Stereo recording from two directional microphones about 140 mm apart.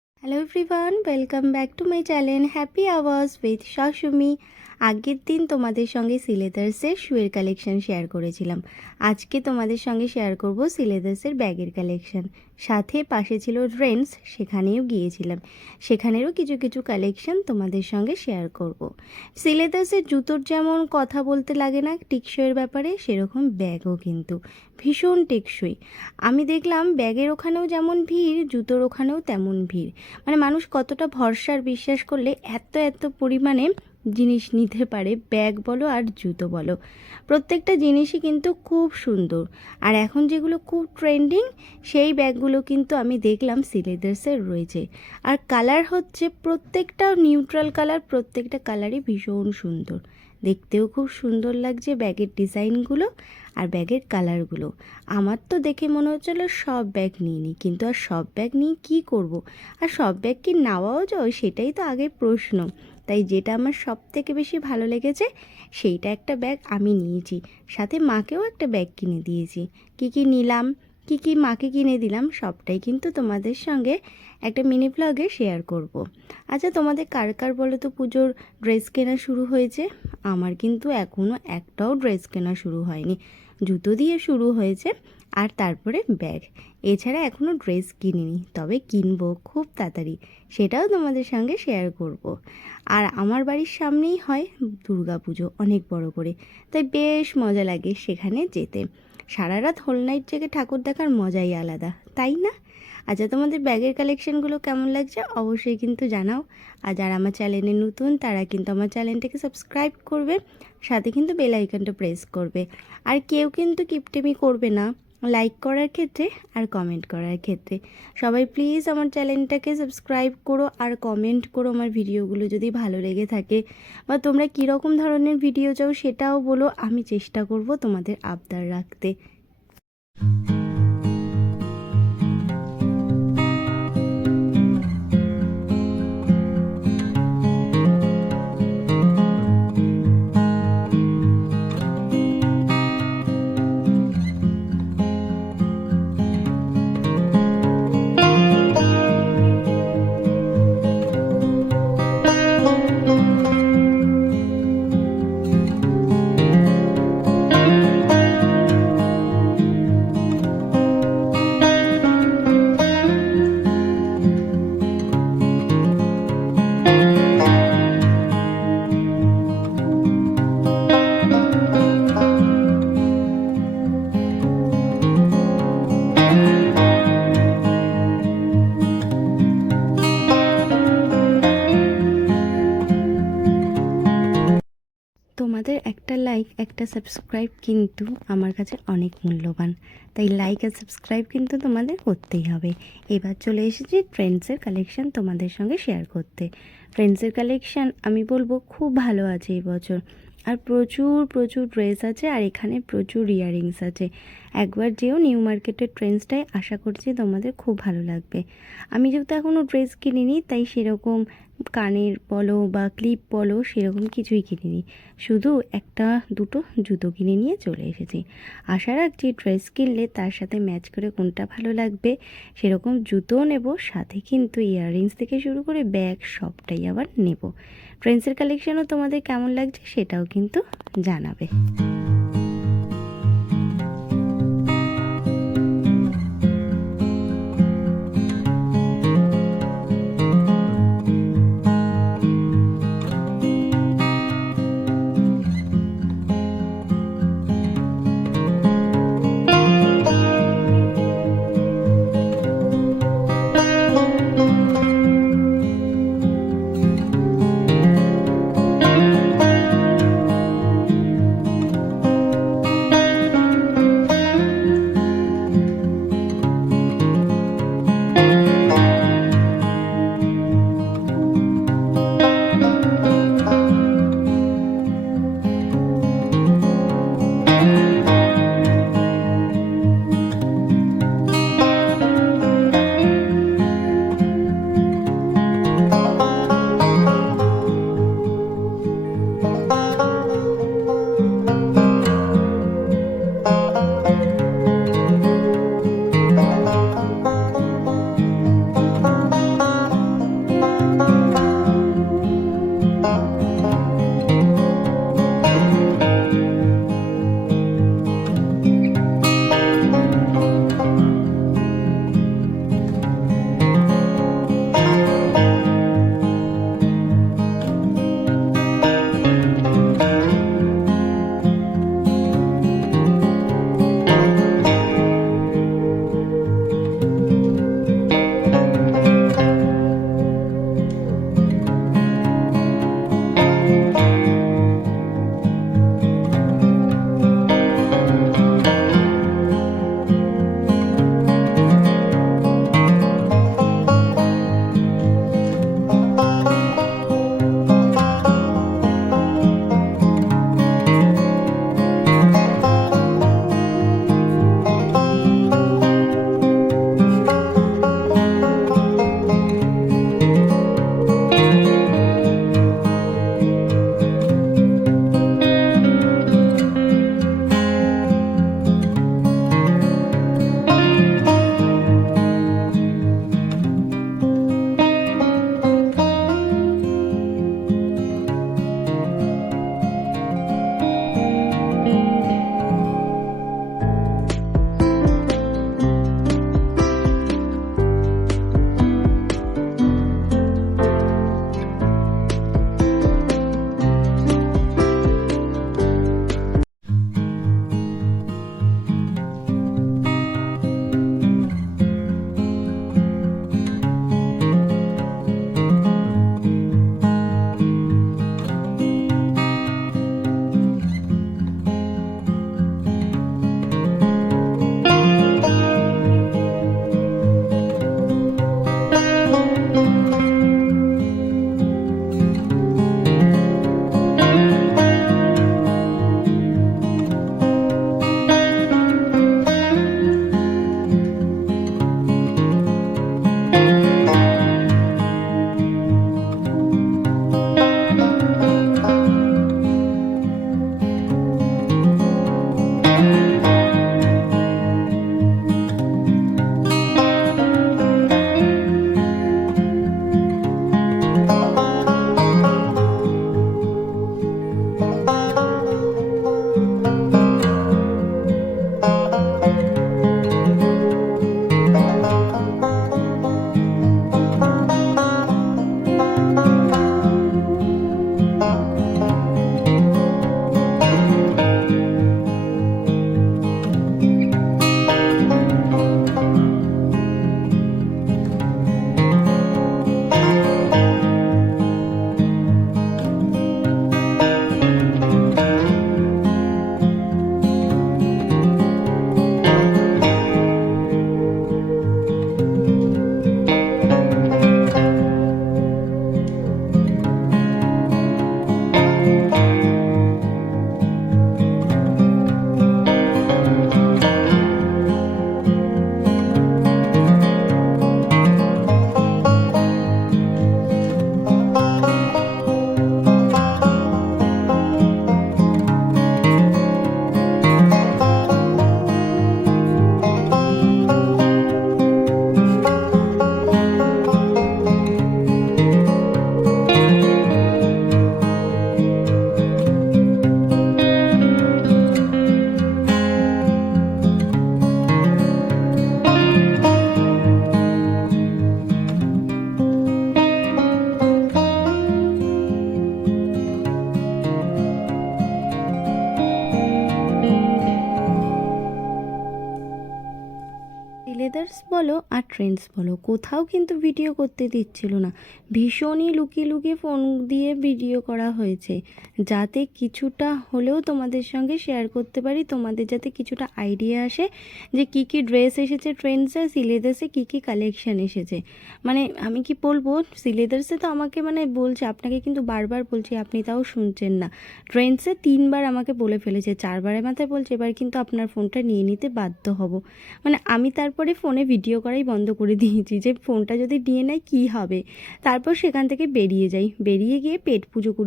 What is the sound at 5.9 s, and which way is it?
A woman's voice, 25° left (ahead or behind).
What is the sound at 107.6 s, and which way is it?
Speech, 10° left (ahead or behind).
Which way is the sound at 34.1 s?
50° left (ahead or behind).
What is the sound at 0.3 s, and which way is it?
A woman's voice, 20° left (ahead or behind).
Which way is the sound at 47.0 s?
5° left (ahead or behind).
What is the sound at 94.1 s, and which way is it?
A woman's voice, 20° left (ahead or behind).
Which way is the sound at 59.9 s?
20° left (ahead or behind).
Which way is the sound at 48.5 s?
15° left (ahead or behind).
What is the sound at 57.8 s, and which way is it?
A woman's voice, 20° left (ahead or behind).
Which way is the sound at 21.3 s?
20° left (ahead or behind).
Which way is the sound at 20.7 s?
15° left (ahead or behind).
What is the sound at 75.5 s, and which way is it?
A woman's voice, 20° left (ahead or behind).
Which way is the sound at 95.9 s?
30° left (ahead or behind).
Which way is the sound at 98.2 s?
20° left (ahead or behind).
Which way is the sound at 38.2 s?
10° left (ahead or behind).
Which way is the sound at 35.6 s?
15° left (ahead or behind).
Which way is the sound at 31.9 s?
10° left (ahead or behind).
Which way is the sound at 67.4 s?
20° left (ahead or behind).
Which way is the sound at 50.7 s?
15° left (ahead or behind).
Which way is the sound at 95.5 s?
15° left (ahead or behind).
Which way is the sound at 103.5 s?
20° left (ahead or behind).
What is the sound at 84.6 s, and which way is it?
A woman's voice, 20° left (ahead or behind).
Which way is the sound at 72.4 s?
20° left (ahead or behind).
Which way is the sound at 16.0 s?
20° left (ahead or behind).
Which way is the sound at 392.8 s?
Centre (ahead or behind).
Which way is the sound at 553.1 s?
15° left (ahead or behind).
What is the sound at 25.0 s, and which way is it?
A woman's voice, 10° left (ahead or behind).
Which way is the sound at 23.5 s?
25° left (ahead or behind).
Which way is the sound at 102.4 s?
25° left (ahead or behind).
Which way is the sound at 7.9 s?
25° left (ahead or behind).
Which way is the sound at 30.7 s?
20° left (ahead or behind).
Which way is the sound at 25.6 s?
30° left (ahead or behind).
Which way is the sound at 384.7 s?
Centre (ahead or behind).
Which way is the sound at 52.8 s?
15° left (ahead or behind).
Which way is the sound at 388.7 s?
Centre (ahead or behind).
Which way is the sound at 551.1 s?
15° left (ahead or behind).